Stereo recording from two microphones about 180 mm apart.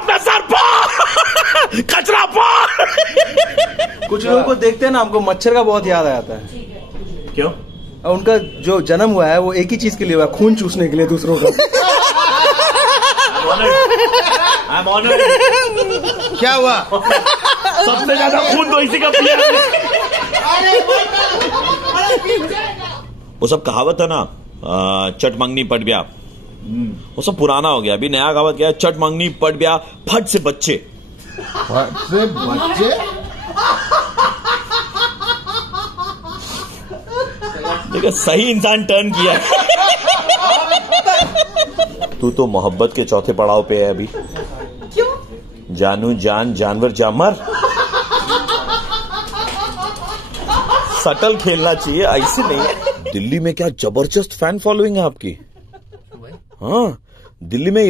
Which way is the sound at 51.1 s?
20° right (ahead or behind).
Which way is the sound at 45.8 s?
20° right (ahead or behind).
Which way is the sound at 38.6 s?
40° right (ahead or behind).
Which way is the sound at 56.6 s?
20° right (ahead or behind).